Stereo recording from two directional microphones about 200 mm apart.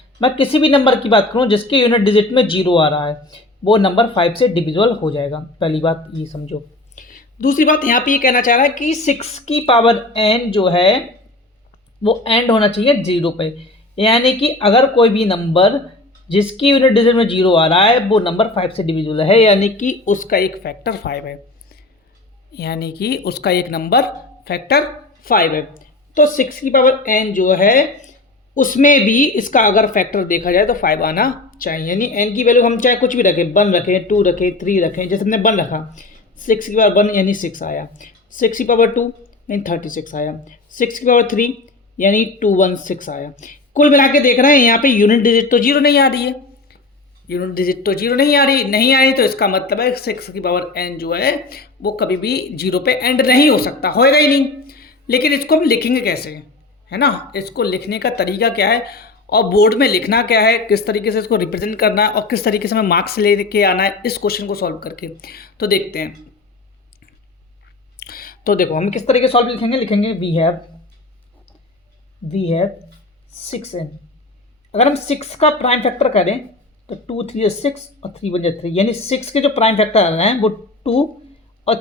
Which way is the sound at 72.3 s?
30° left (ahead or behind).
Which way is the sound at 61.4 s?
50° left (ahead or behind).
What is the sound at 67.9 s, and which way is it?
Speech, 50° left (ahead or behind).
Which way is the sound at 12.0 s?
25° left (ahead or behind).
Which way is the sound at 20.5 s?
50° left (ahead or behind).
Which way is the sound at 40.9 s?
40° left (ahead or behind).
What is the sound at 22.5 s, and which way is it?
A woman's voice, 55° left (ahead or behind).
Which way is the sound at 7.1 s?
40° left (ahead or behind).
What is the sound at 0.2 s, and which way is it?
Speech, 25° left (ahead or behind).